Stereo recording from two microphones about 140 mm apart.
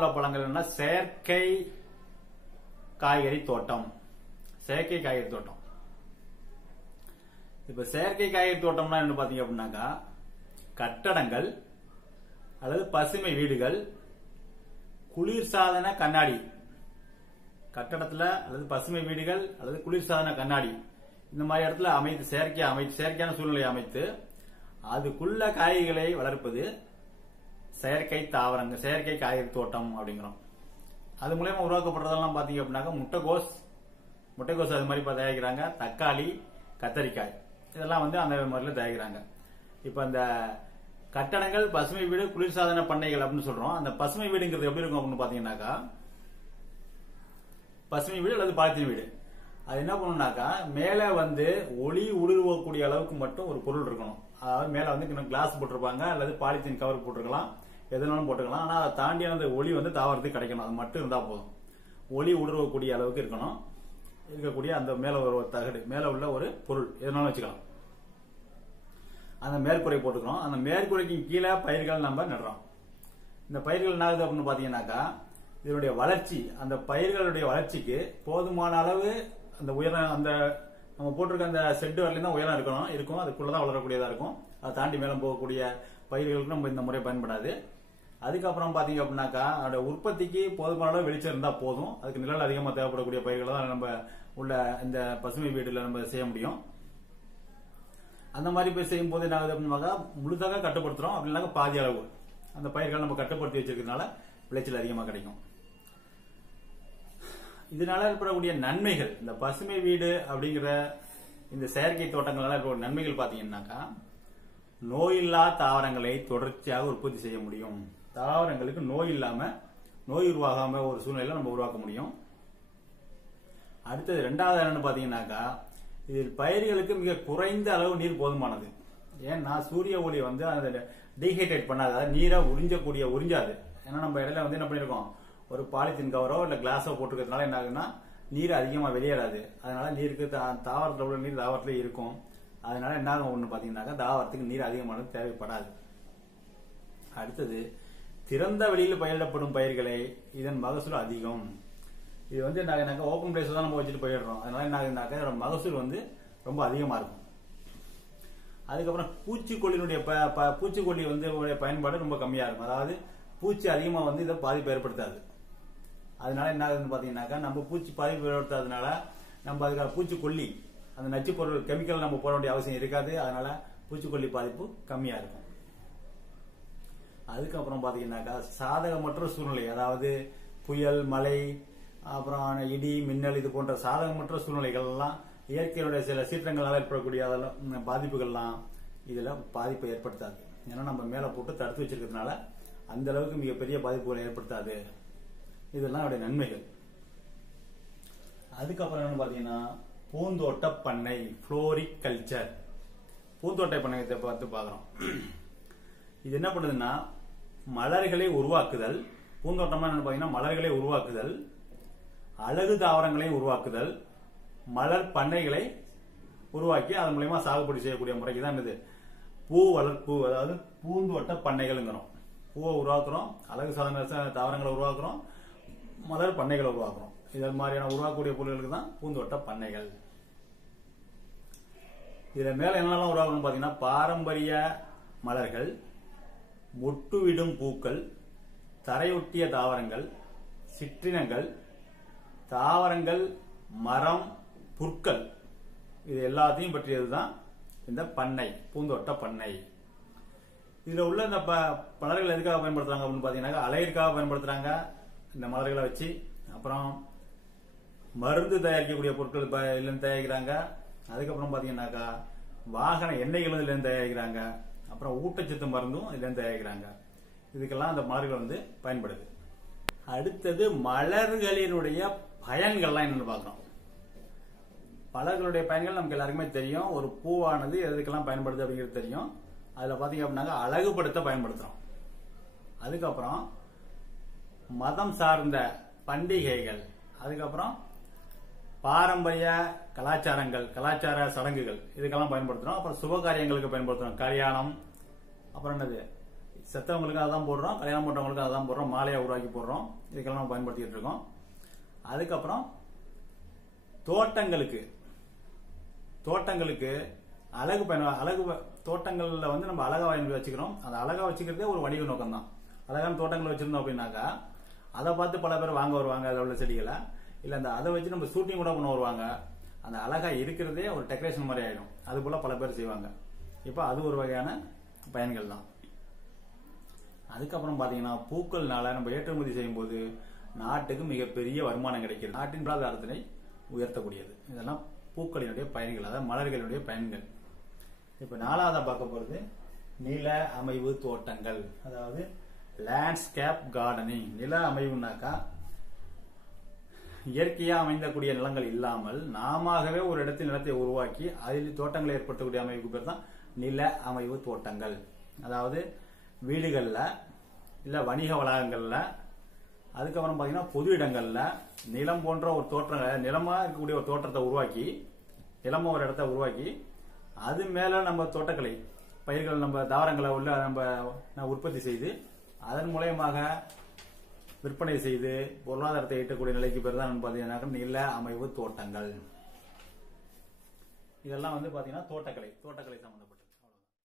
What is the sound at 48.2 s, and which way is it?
A man's voice, 10° left (ahead or behind).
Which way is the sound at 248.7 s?
15° left (ahead or behind).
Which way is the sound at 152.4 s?
25° left (ahead or behind).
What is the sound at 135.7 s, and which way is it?
A man's voice, 15° left (ahead or behind).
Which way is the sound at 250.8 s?
20° left (ahead or behind).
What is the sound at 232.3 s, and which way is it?
Speech, 15° left (ahead or behind).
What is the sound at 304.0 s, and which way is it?
A man's voice, 20° left (ahead or behind).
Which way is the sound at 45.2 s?
15° left (ahead or behind).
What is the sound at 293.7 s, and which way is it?
A man's voice, 15° left (ahead or behind).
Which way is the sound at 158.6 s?
10° left (ahead or behind).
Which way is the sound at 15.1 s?
15° left (ahead or behind).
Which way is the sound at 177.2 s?
20° left (ahead or behind).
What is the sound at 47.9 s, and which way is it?
A man's voice, centre (ahead or behind).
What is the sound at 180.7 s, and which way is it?
Speech, 20° left (ahead or behind).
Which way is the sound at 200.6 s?
25° left (ahead or behind).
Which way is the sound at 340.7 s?
35° left (ahead or behind).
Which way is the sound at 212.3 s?
15° left (ahead or behind).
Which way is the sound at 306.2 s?
15° left (ahead or behind).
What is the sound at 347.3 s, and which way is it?
Speech, 15° left (ahead or behind).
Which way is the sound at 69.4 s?
20° left (ahead or behind).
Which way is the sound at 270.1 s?
15° left (ahead or behind).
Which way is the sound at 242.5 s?
20° left (ahead or behind).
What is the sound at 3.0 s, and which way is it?
Speech, 10° left (ahead or behind).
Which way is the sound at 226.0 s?
20° left (ahead or behind).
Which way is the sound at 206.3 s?
15° left (ahead or behind).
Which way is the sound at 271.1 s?
5° left (ahead or behind).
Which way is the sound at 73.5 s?
15° left (ahead or behind).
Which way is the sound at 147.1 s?
15° left (ahead or behind).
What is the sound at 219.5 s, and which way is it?
Speech, 20° left (ahead or behind).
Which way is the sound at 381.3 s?
15° left (ahead or behind).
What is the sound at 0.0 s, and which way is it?
Speech, 10° left (ahead or behind).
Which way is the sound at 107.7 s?
15° left (ahead or behind).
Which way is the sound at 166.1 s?
20° left (ahead or behind).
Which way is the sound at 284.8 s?
15° left (ahead or behind).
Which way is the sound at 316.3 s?
15° left (ahead or behind).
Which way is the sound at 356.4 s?
20° left (ahead or behind).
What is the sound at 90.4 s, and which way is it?
A man's voice, 15° left (ahead or behind).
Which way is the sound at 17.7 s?
15° left (ahead or behind).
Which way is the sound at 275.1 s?
15° left (ahead or behind).